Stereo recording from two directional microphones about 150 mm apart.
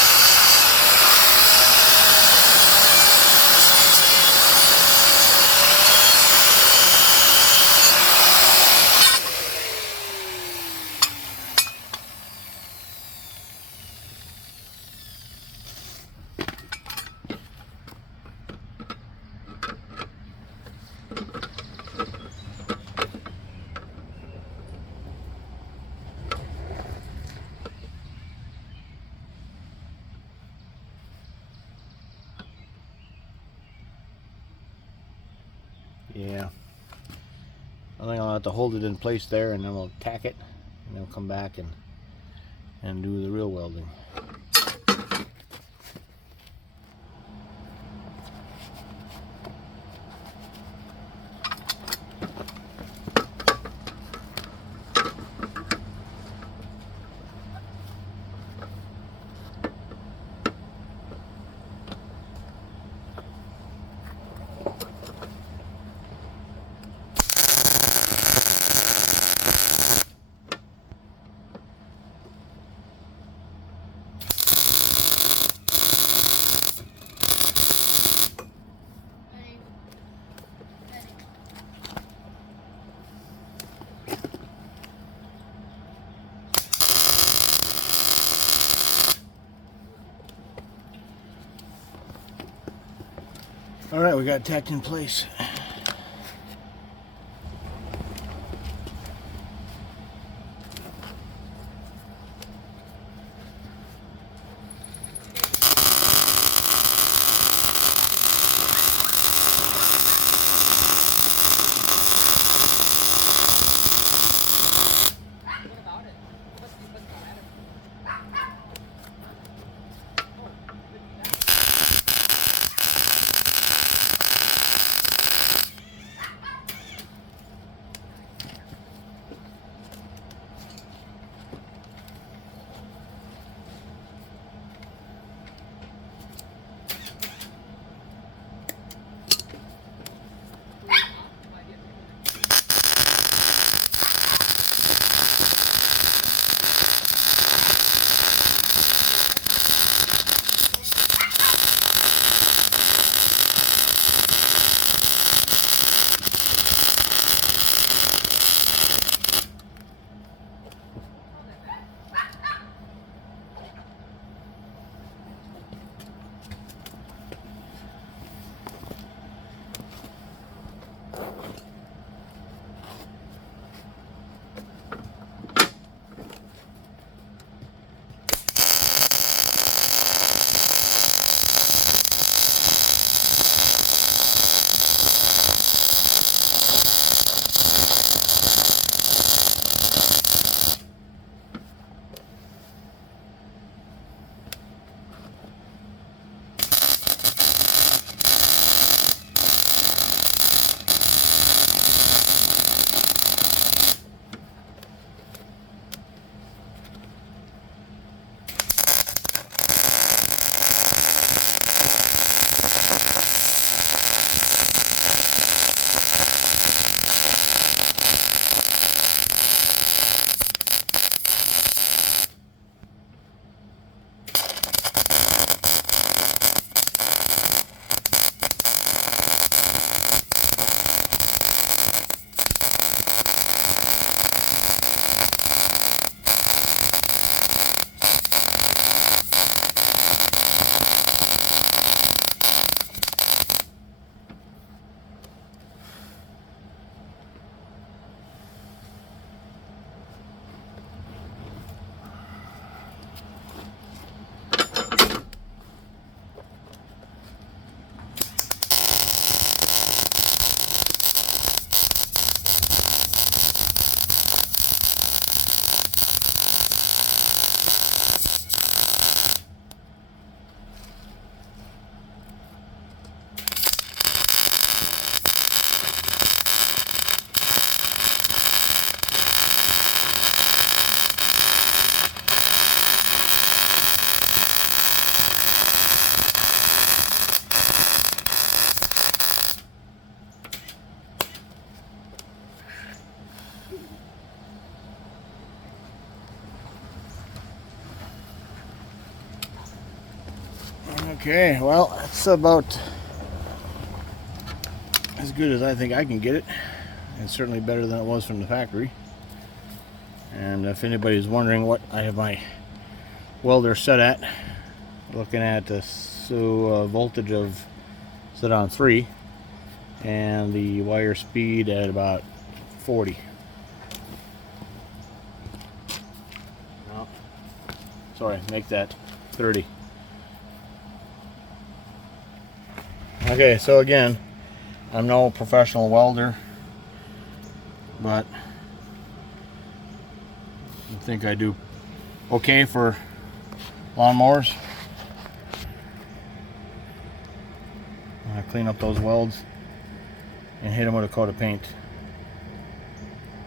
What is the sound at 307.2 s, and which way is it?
Speech, 70° left (ahead or behind).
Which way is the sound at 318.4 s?
40° left (ahead or behind).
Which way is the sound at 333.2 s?
30° left (ahead or behind).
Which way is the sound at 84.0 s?
65° left (ahead or behind).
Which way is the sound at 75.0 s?
10° left (ahead or behind).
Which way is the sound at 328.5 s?
25° left (ahead or behind).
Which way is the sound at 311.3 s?
50° left (ahead or behind).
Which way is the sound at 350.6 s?
20° right (ahead or behind).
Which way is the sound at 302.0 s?
20° left (ahead or behind).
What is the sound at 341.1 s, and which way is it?
Speech, 35° left (ahead or behind).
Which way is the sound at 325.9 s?
50° left (ahead or behind).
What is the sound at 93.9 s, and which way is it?
Speech, 25° left (ahead or behind).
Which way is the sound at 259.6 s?
10° left (ahead or behind).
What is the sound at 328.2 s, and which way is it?
Speech, 35° left (ahead or behind).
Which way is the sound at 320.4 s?
60° left (ahead or behind).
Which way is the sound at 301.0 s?
85° left.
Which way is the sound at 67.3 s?
15° left (ahead or behind).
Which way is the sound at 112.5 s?
15° left (ahead or behind).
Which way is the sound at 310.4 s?
90° left.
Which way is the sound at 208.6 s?
10° left (ahead or behind).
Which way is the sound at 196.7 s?
15° left (ahead or behind).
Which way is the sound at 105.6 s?
15° left (ahead or behind).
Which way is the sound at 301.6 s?
40° left (ahead or behind).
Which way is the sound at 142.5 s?
15° left (ahead or behind).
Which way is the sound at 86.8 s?
15° left (ahead or behind).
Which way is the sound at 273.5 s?
5° left (ahead or behind).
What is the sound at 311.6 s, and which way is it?
Speech, 40° left (ahead or behind).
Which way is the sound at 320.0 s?
70° left (ahead or behind).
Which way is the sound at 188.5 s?
5° left (ahead or behind).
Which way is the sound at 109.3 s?
25° left (ahead or behind).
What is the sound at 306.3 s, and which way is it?
Speech, 90° left.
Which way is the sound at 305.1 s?
60° left (ahead or behind).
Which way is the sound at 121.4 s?
10° left (ahead or behind).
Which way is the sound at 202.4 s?
10° left (ahead or behind).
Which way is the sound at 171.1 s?
30° left (ahead or behind).